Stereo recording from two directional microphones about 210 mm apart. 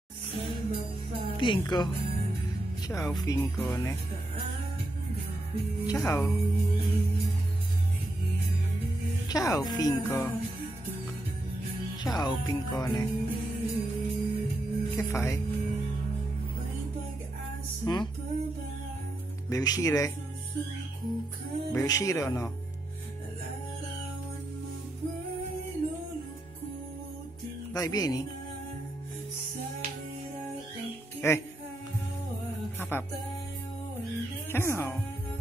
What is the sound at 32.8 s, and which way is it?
Music, 10° left (ahead or behind).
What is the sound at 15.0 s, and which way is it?
A woman's voice, 10° left (ahead or behind).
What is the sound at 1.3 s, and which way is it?
Speech, 25° left (ahead or behind).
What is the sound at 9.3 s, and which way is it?
A woman's voice, 15° left (ahead or behind).